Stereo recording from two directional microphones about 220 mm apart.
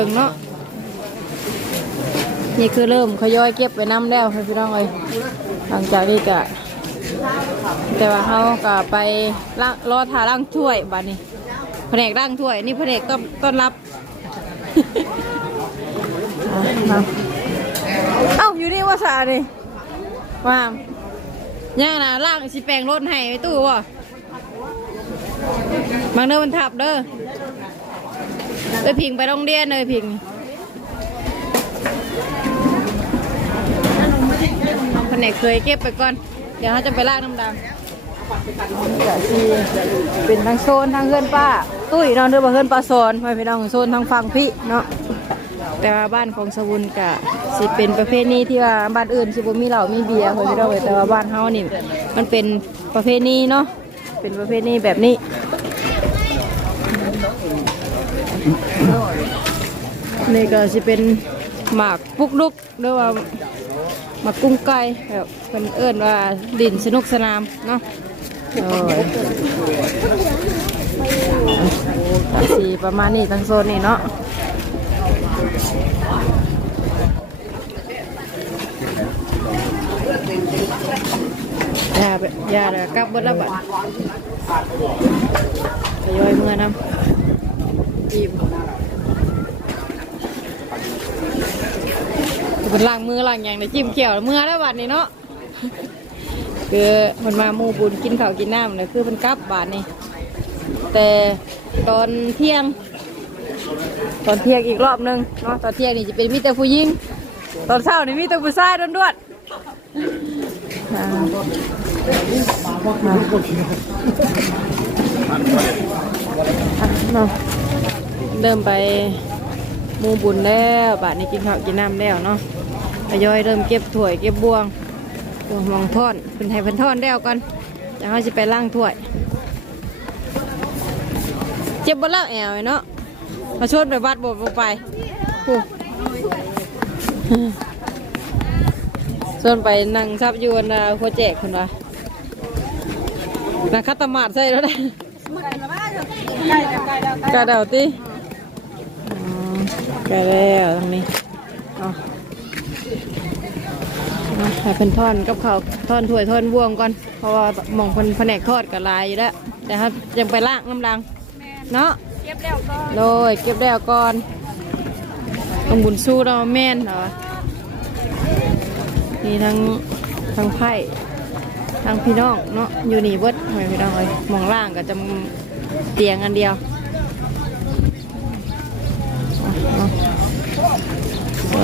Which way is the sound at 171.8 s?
30° right (ahead or behind).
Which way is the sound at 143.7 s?
25° right (ahead or behind).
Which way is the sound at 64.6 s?
25° right (ahead or behind).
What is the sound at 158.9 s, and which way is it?
Speech, 30° right (ahead or behind).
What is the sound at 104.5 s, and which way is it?
Speech, 10° right (ahead or behind).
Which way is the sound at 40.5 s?
5° left (ahead or behind).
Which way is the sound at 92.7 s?
25° right (ahead or behind).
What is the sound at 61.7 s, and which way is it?
Speech, 25° right (ahead or behind).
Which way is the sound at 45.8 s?
35° right (ahead or behind).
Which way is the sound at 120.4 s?
20° right (ahead or behind).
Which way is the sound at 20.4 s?
20° right (ahead or behind).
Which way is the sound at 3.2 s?
20° right (ahead or behind).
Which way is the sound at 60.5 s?
40° right (ahead or behind).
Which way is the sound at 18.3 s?
10° right (ahead or behind).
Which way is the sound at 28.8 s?
35° right (ahead or behind).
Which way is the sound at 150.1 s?
25° right (ahead or behind).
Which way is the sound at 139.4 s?
20° right (ahead or behind).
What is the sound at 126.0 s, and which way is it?
Speech, 35° right (ahead or behind).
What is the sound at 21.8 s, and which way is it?
Speech, 20° right (ahead or behind).